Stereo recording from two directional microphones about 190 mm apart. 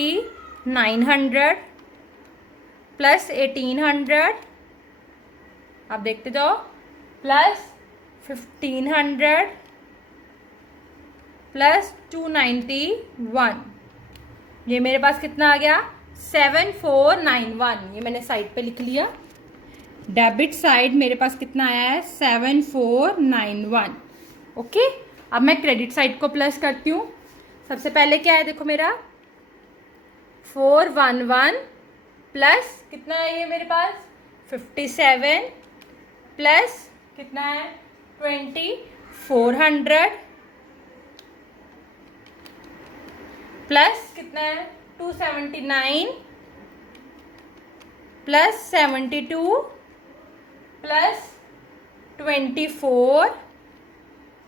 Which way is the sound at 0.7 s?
5° right (ahead or behind).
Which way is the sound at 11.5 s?
5° right (ahead or behind).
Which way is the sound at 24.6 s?
10° right (ahead or behind).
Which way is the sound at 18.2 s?
15° right (ahead or behind).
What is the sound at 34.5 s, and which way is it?
A woman's voice, centre (ahead or behind).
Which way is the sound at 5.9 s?
10° right (ahead or behind).